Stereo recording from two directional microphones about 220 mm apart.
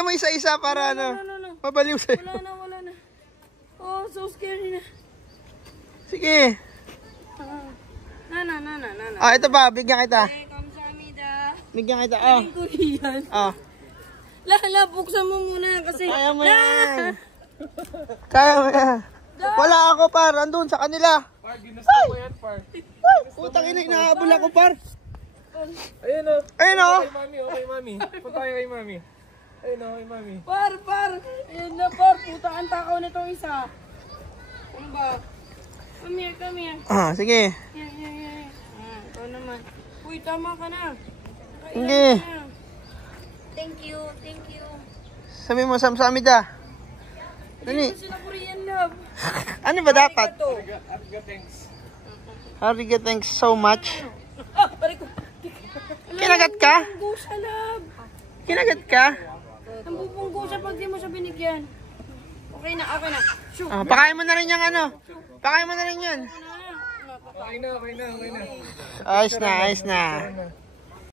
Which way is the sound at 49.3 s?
5° left (ahead or behind).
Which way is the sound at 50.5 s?
45° left (ahead or behind).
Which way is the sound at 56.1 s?
5° left (ahead or behind).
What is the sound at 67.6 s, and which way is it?
Speech, 45° left (ahead or behind).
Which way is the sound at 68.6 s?
5° left (ahead or behind).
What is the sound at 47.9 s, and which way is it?
Speech, 50° left (ahead or behind).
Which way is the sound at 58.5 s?
5° left (ahead or behind).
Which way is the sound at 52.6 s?
5° left (ahead or behind).